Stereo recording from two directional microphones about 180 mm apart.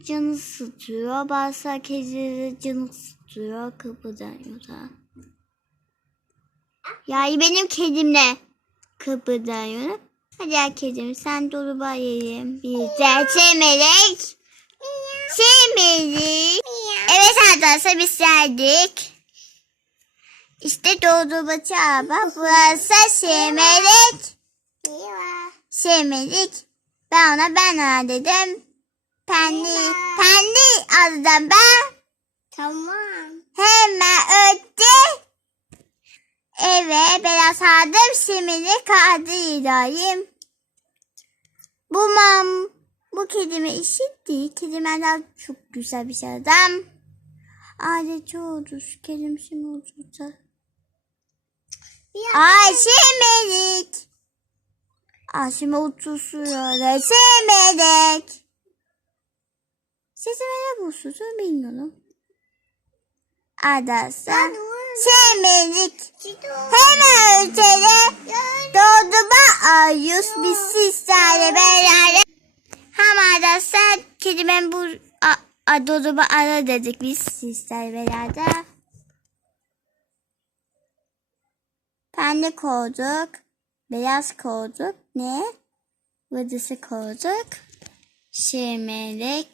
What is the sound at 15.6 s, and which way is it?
A child's voice, centre (ahead or behind).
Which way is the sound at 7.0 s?
5° left (ahead or behind).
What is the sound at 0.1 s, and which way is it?
A child's voice, centre (ahead or behind).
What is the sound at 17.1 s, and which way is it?
A child's voice, centre (ahead or behind).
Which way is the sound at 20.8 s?
Centre (ahead or behind).